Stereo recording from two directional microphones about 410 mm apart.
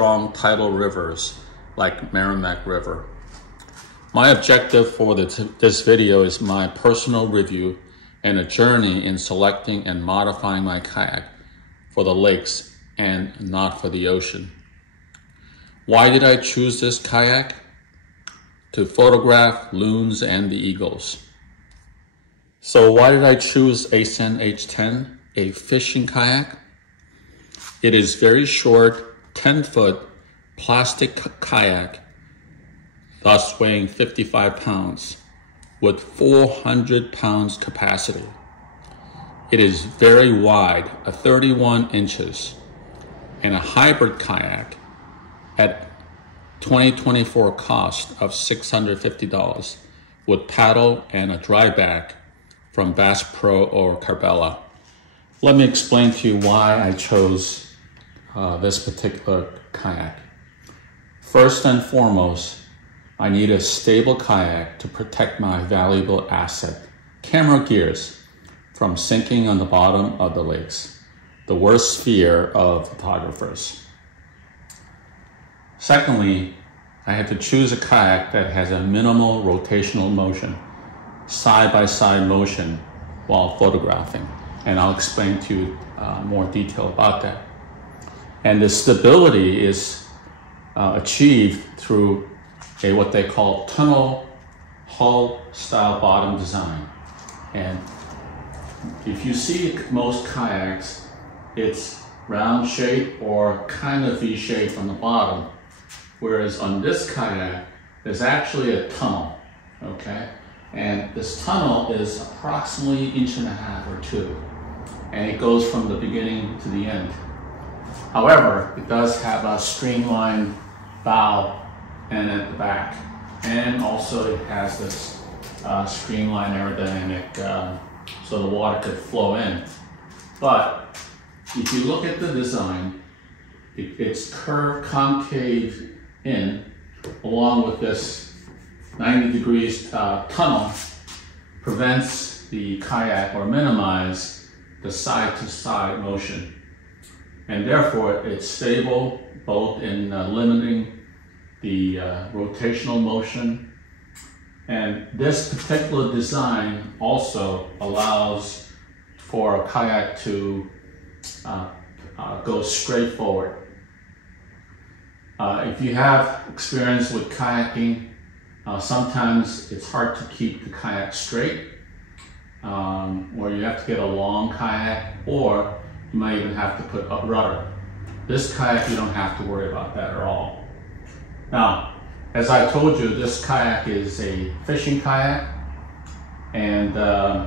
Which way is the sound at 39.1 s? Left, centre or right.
Centre.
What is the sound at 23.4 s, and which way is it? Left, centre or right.
Speech, centre.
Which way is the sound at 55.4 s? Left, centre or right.
Centre.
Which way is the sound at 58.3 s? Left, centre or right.
Right.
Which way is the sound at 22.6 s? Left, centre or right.
Centre.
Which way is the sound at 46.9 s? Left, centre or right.
Centre.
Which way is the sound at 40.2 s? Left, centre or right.
Centre.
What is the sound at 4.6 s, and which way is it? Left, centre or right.
Speech, centre.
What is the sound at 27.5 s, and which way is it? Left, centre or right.
Speech, centre.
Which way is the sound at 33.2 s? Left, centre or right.
Centre.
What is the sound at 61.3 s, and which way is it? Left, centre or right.
Speech, right.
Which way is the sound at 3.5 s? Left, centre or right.
Centre.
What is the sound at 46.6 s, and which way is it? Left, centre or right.
Speech, centre.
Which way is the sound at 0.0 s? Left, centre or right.
Centre.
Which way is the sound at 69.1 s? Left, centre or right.
Right.